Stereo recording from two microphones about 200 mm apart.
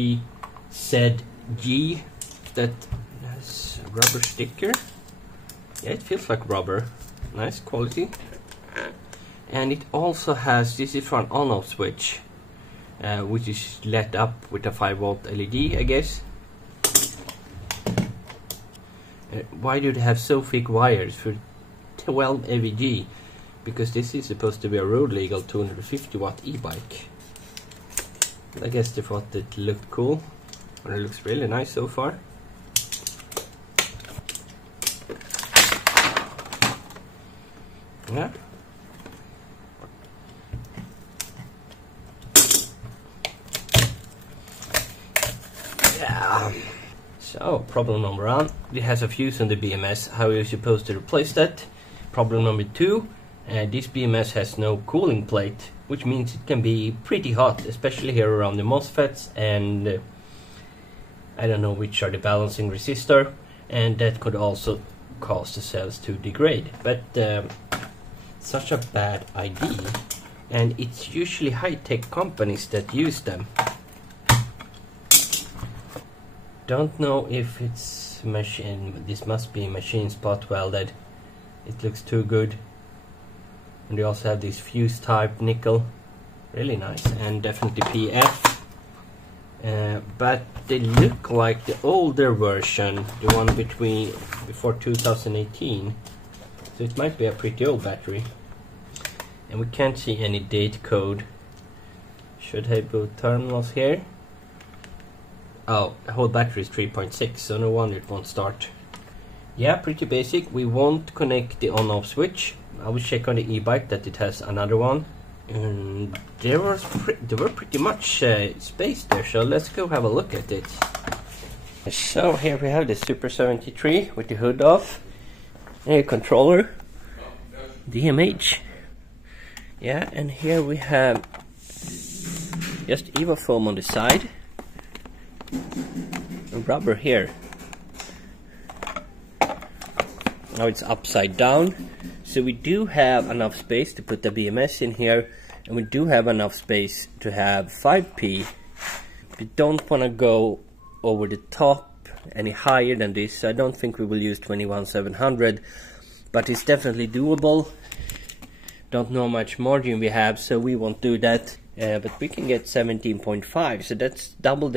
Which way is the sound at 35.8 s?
Centre (ahead or behind).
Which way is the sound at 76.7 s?
10° left (ahead or behind).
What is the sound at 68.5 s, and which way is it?
Speech, 30° left (ahead or behind).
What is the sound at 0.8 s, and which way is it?
Speech, 25° left (ahead or behind).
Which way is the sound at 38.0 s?
10° left (ahead or behind).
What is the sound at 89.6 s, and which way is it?
Speech, 15° left (ahead or behind).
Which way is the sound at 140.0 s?
10° right (ahead or behind).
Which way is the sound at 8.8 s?
Centre (ahead or behind).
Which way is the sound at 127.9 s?
10° right (ahead or behind).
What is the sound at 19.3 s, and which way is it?
Speech, 15° left (ahead or behind).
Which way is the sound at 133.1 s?
15° right (ahead or behind).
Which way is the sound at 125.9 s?
10° right (ahead or behind).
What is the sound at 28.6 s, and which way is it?
Speech, 20° left (ahead or behind).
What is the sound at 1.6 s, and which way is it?
Speech, 15° left (ahead or behind).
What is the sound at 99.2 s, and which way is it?
Speech, 5° left (ahead or behind).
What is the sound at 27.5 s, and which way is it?
Typing, centre (ahead or behind).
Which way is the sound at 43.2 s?
Centre (ahead or behind).